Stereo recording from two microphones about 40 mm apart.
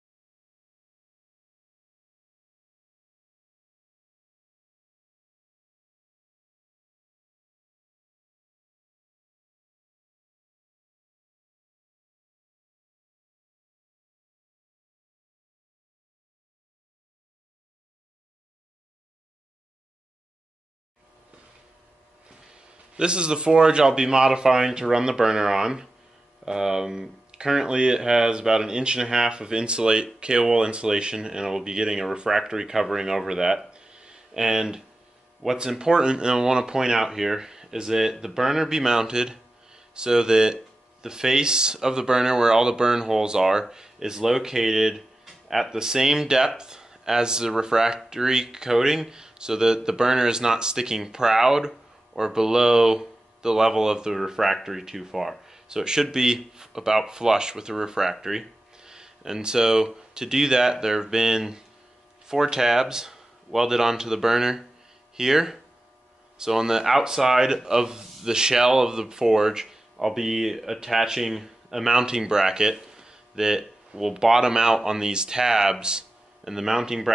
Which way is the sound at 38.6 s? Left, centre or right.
Centre.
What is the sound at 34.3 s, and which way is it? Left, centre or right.
Speech, centre.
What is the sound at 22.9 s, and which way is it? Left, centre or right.
Speech, right.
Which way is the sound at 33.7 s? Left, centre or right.
Right.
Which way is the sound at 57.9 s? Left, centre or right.
Centre.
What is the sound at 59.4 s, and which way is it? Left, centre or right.
Speech, centre.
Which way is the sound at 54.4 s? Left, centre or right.
Centre.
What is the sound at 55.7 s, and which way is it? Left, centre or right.
Speech, centre.